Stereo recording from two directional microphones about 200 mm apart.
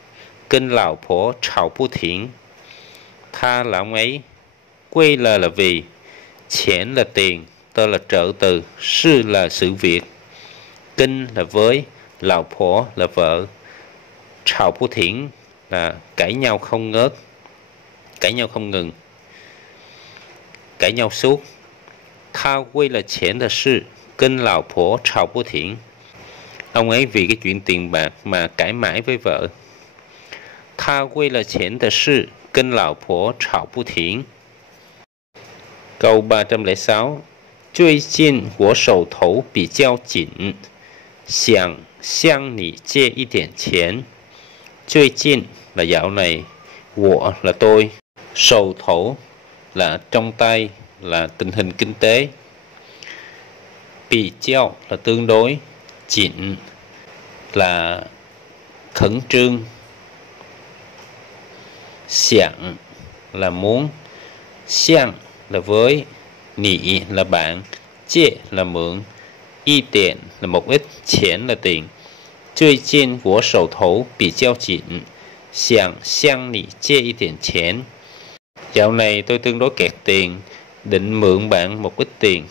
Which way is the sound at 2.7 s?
40° left (ahead or behind).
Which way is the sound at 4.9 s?
45° left (ahead or behind).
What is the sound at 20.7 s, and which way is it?
Speech, 45° left (ahead or behind).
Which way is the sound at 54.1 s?
35° left (ahead or behind).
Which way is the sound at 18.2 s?
45° left (ahead or behind).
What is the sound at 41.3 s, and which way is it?
Speech, 40° left (ahead or behind).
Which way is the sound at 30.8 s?
45° left (ahead or behind).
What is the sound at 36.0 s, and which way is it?
Speech, 35° left (ahead or behind).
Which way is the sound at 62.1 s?
30° left (ahead or behind).